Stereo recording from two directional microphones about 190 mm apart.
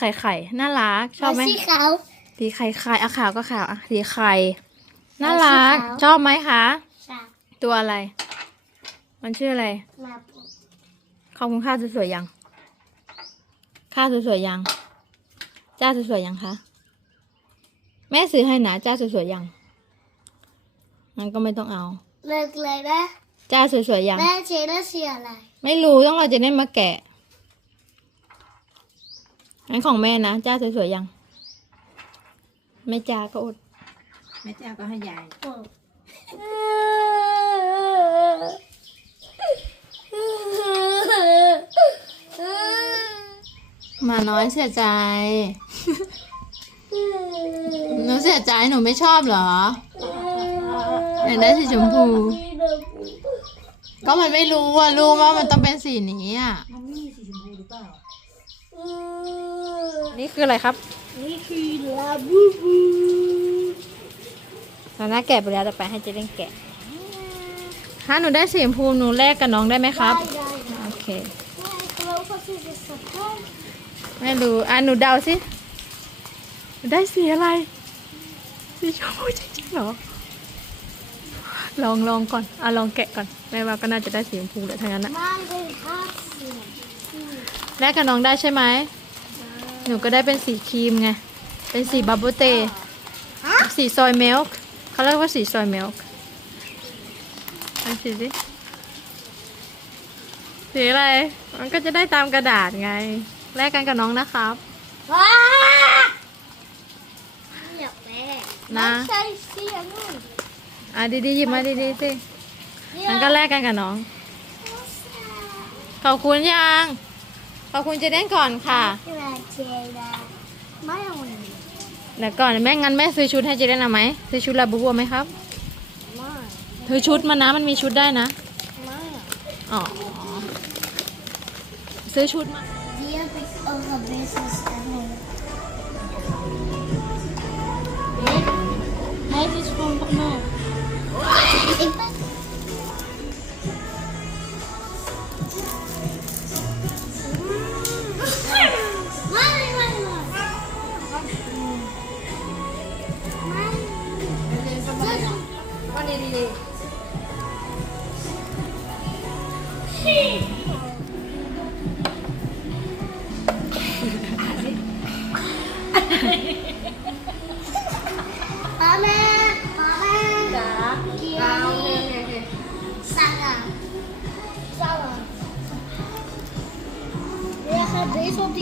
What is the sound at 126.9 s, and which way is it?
A woman's voice, 30° right (ahead or behind).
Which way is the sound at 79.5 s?
5° right (ahead or behind).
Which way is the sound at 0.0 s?
10° right (ahead or behind).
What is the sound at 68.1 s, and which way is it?
Speech, 15° right (ahead or behind).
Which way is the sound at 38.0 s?
5° right (ahead or behind).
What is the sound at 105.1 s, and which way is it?
Goat, 30° right (ahead or behind).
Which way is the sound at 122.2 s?
10° right (ahead or behind).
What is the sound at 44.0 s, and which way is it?
A woman's voice, 25° left (ahead or behind).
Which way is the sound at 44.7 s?
20° left (ahead or behind).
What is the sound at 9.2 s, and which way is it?
A woman's voice, 10° right (ahead or behind).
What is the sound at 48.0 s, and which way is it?
Speech, 20° left (ahead or behind).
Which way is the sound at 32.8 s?
35° right (ahead or behind).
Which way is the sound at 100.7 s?
10° right (ahead or behind).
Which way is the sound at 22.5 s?
35° right (ahead or behind).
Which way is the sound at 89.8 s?
20° right (ahead or behind).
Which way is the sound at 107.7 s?
60° right (ahead or behind).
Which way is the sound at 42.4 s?
20° right (ahead or behind).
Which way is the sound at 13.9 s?
30° right (ahead or behind).